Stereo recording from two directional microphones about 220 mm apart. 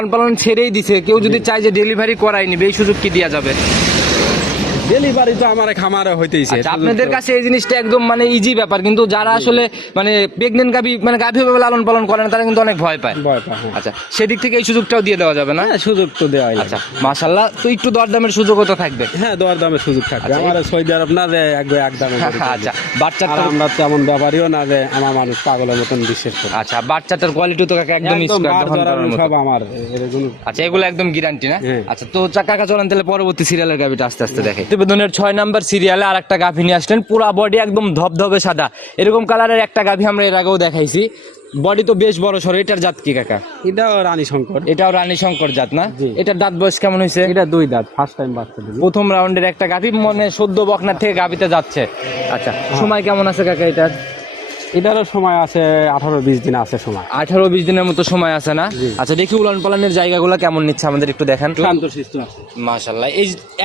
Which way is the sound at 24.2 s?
45° left (ahead or behind).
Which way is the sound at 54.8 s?
25° left (ahead or behind).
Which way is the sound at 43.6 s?
40° right (ahead or behind).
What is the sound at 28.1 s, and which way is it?
Speech, 25° left (ahead or behind).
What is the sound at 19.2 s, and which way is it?
A man's voice, 50° left (ahead or behind).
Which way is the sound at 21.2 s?
45° left (ahead or behind).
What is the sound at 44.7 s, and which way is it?
Speech, 35° left (ahead or behind).